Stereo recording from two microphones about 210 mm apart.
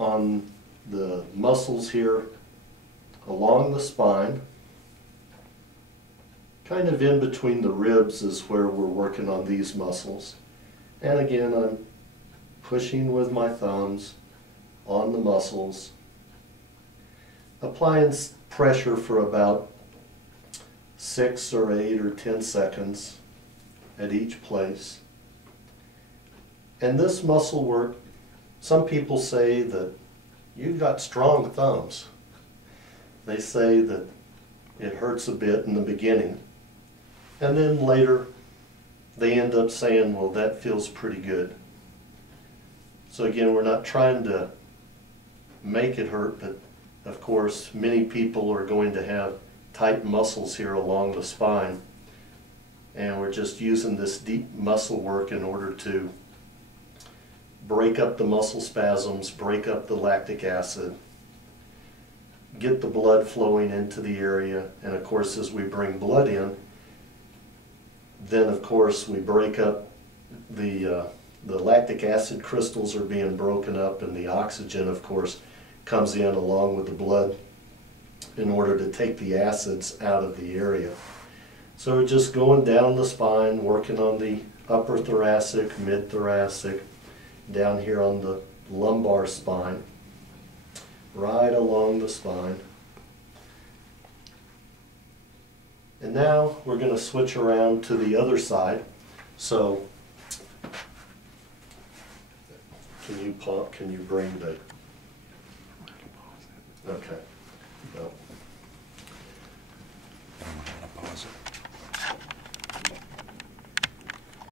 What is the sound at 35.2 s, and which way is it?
Speech, centre (ahead or behind).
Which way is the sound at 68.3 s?
Centre (ahead or behind).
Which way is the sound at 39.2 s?
Centre (ahead or behind).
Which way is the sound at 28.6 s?
Centre (ahead or behind).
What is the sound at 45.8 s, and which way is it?
Speech, centre (ahead or behind).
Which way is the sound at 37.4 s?
Centre (ahead or behind).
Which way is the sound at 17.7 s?
Centre (ahead or behind).